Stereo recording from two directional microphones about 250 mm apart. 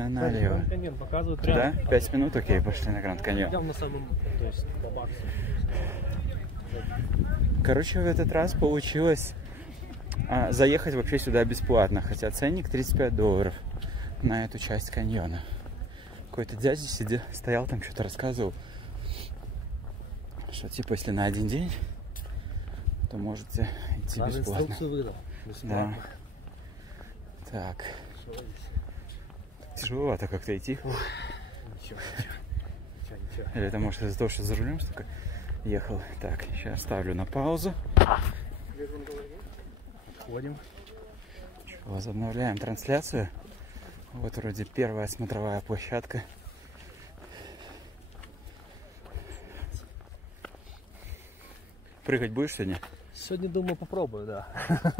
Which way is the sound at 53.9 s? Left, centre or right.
Centre.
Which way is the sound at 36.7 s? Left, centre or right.
Centre.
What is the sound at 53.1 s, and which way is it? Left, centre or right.
Speech, left.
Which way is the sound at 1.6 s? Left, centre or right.
Centre.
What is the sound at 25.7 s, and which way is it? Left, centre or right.
Speech, centre.